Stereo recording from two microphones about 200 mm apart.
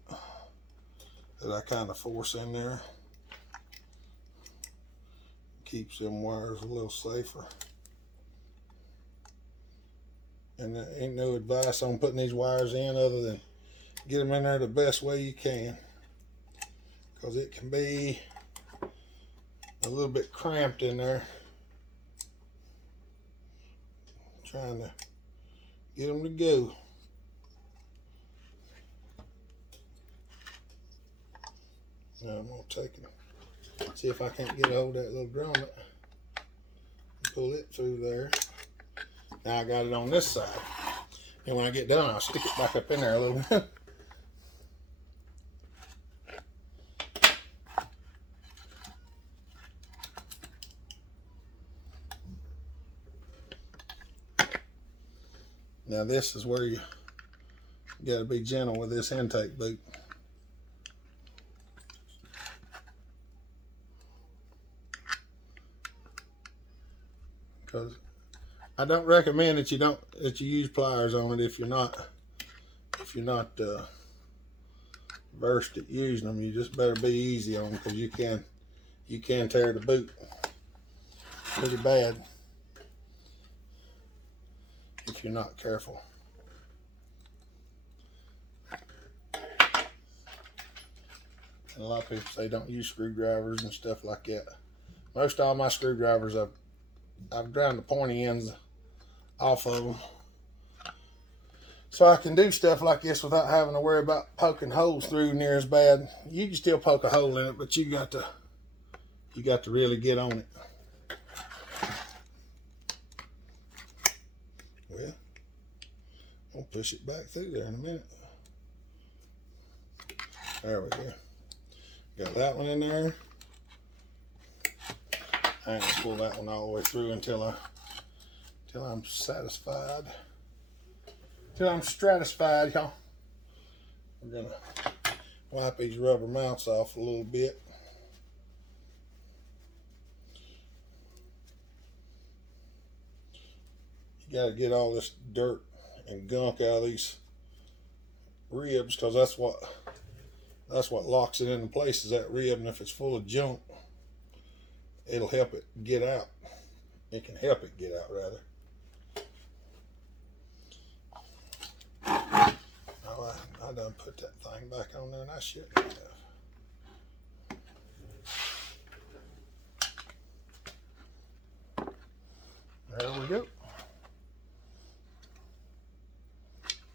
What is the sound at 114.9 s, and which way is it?
Typing, 40° left (ahead or behind).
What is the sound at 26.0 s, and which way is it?
Speech, 35° left (ahead or behind).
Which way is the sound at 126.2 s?
30° left (ahead or behind).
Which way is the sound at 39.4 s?
40° left (ahead or behind).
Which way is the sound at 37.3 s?
40° left (ahead or behind).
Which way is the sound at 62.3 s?
5° right (ahead or behind).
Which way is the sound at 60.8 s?
Centre (ahead or behind).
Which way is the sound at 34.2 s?
35° left (ahead or behind).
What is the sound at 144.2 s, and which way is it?
Speech, 30° left (ahead or behind).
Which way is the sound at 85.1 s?
30° left (ahead or behind).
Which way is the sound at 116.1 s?
40° left (ahead or behind).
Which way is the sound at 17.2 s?
40° left (ahead or behind).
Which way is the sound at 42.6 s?
30° left (ahead or behind).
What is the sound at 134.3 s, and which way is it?
Speech, 30° left (ahead or behind).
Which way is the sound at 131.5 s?
20° left (ahead or behind).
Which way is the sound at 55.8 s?
30° left (ahead or behind).